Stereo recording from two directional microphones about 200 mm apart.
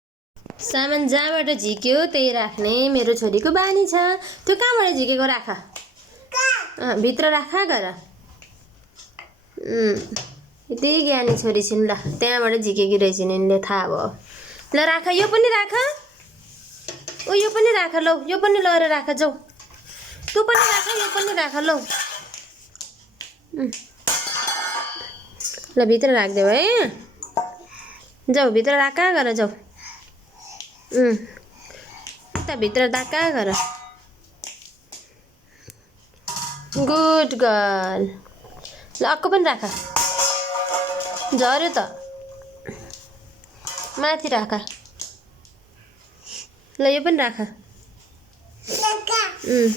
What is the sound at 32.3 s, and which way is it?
Speech, centre (ahead or behind).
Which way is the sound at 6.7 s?
15° right (ahead or behind).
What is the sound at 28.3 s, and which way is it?
Speech, centre (ahead or behind).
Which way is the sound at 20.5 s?
60° left (ahead or behind).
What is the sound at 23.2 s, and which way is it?
Finger snapping, 15° left (ahead or behind).